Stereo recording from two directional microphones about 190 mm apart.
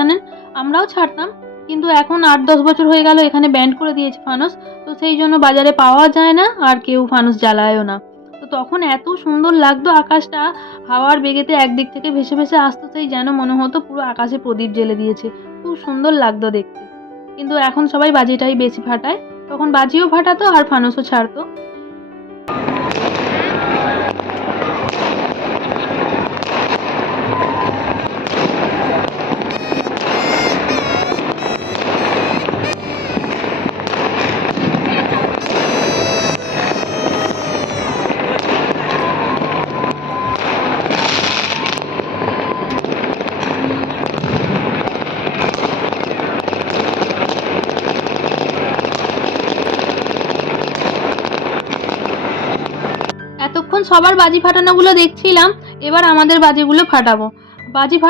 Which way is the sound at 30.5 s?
60° right (ahead or behind).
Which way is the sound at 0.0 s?
20° left (ahead or behind).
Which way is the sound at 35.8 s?
60° right (ahead or behind).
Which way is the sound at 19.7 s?
20° left (ahead or behind).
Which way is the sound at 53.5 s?
25° left (ahead or behind).